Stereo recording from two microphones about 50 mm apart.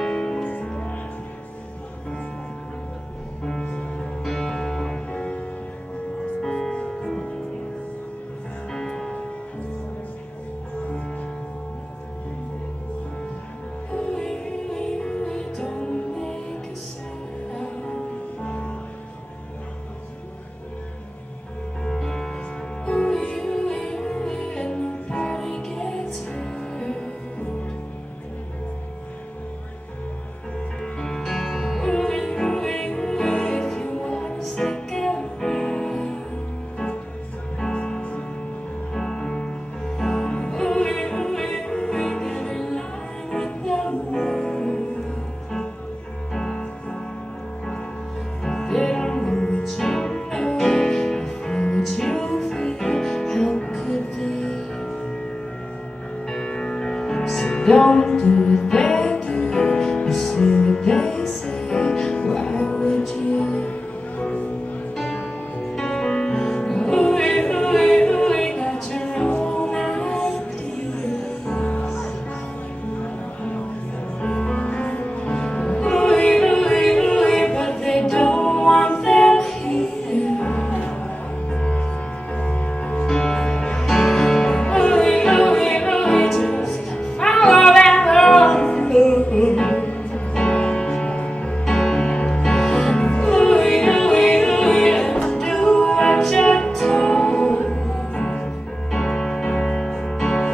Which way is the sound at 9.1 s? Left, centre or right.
Left.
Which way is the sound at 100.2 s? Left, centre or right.
Centre.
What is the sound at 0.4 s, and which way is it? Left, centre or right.
Music, left.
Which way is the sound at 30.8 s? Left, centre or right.
Centre.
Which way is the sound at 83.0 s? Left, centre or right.
Centre.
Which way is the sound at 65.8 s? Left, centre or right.
Centre.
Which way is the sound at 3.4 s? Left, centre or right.
Centre.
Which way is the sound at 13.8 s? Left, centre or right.
Centre.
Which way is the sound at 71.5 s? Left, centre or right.
Left.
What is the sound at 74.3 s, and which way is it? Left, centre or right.
Music, centre.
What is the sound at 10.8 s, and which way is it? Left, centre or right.
Music, left.